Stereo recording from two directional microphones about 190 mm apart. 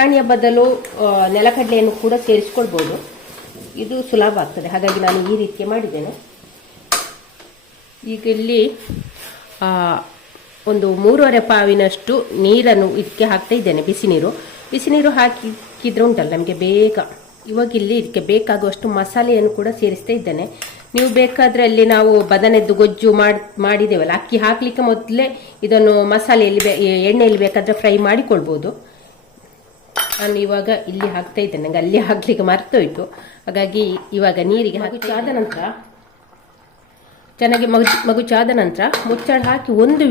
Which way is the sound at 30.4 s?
55° left (ahead or behind).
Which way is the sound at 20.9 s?
60° left (ahead or behind).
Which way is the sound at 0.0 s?
55° left (ahead or behind).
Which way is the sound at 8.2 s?
55° left (ahead or behind).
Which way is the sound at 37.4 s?
55° left (ahead or behind).